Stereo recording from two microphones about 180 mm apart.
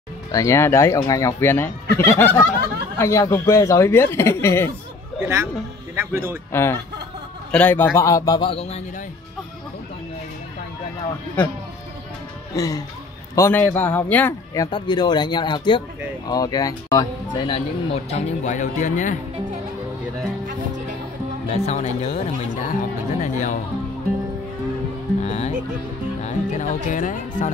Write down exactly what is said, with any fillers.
À nha, đấy ông anh học viên ấy. Anh em cùng quê rồi mới biết. Việt Nam, Việt Nam quê tôi. À. Thế đây bà vợ bà vợ của ông anh như đây. Cũng toàn người quanh quen nhau. Hôm nay vào học nhá, em tắt video để anh em lại học tiếp. Ok. Ok. Rồi, đây là những một trong những buổi đầu tiên nhé. Đầu tiên đây. Để sau này nhớ là mình đã học được rất là nhiều. Đấy. Đấy, thế là ok đấy. Sau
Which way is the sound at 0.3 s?
15° left (ahead or behind).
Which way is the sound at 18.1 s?
45° left (ahead or behind).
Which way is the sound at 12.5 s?
20° left (ahead or behind).